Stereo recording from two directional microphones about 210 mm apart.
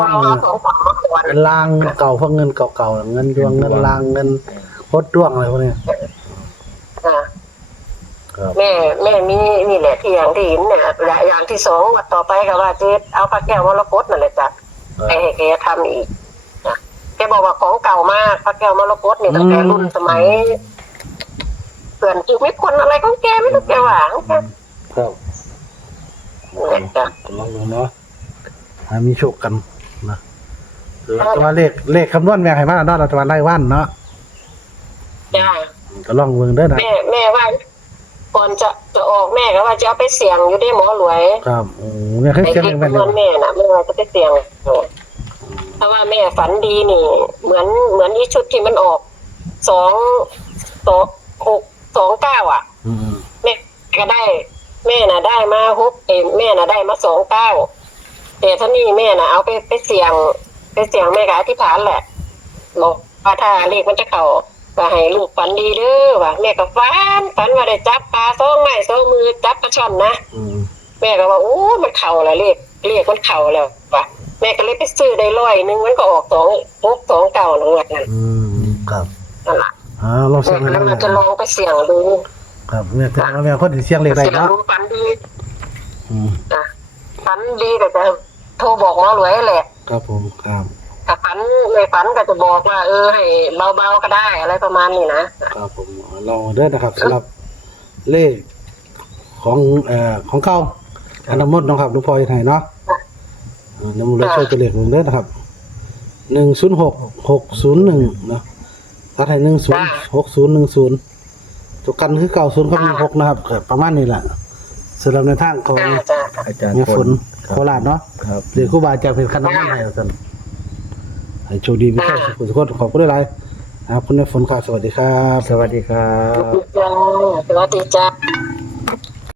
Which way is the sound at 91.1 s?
Centre (ahead or behind).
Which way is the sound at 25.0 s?
10° right (ahead or behind).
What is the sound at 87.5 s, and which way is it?
A man's voice, centre (ahead or behind).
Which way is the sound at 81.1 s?
Centre (ahead or behind).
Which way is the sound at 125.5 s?
55° left (ahead or behind).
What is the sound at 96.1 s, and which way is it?
Speech, 30° right (ahead or behind).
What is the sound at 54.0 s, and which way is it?
Speech, centre (ahead or behind).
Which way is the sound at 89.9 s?
30° right (ahead or behind).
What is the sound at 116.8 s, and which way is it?
A man's voice, 35° right (ahead or behind).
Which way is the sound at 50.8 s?
Centre (ahead or behind).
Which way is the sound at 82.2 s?
15° right (ahead or behind).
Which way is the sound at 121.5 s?
35° right (ahead or behind).